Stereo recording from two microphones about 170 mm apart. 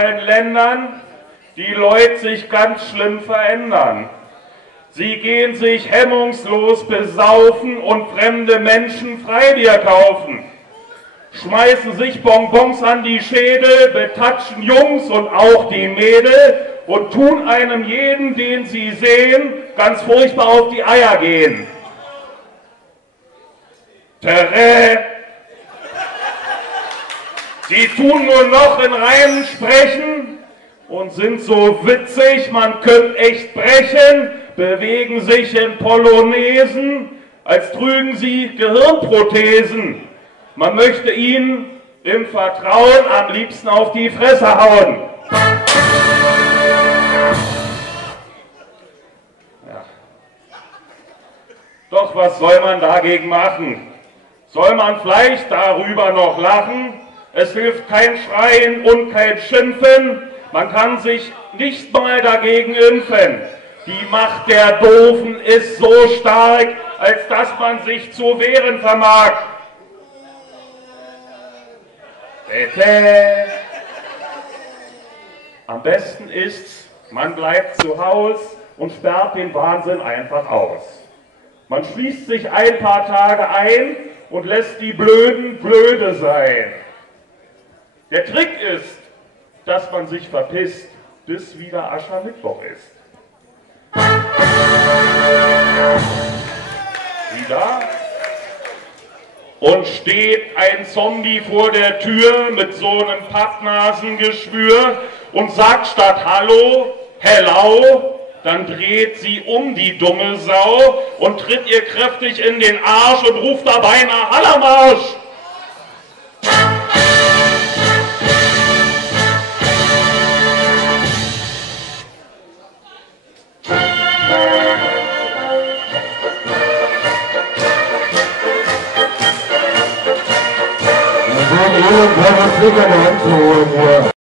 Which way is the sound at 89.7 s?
25° right (ahead or behind).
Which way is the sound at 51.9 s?
30° right (ahead or behind).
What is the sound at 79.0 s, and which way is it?
A man's voice, 25° right (ahead or behind).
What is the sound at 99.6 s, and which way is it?
A man's voice, 25° right (ahead or behind).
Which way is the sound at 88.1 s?
25° right (ahead or behind).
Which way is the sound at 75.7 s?
25° right (ahead or behind).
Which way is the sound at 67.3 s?
30° right (ahead or behind).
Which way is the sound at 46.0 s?
25° right (ahead or behind).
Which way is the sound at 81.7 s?
20° right (ahead or behind).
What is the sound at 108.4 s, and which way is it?
A man's voice, 30° right (ahead or behind).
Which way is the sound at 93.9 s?
25° right (ahead or behind).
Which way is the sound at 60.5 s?
30° right (ahead or behind).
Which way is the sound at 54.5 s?
30° right (ahead or behind).